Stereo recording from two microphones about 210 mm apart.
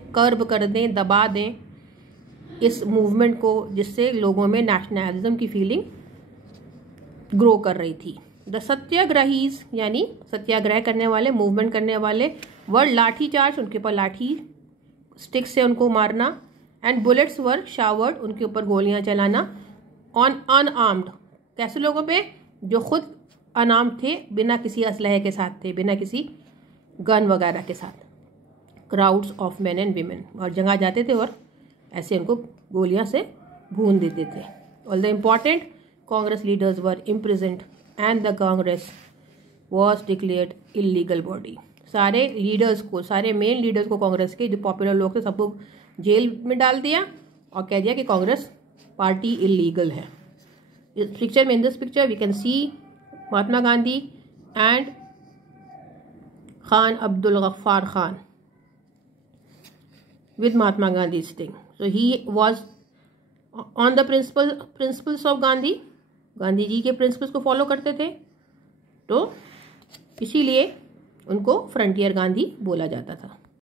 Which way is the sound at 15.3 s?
25° right (ahead or behind).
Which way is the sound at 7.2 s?
25° right (ahead or behind).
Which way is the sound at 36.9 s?
25° right (ahead or behind).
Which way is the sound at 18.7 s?
25° right (ahead or behind).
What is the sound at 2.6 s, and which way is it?
A woman's voice, 25° right (ahead or behind).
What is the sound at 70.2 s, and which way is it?
A woman's voice, 20° right (ahead or behind).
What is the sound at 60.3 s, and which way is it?
A woman's voice, 20° right (ahead or behind).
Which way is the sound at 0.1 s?
20° right (ahead or behind).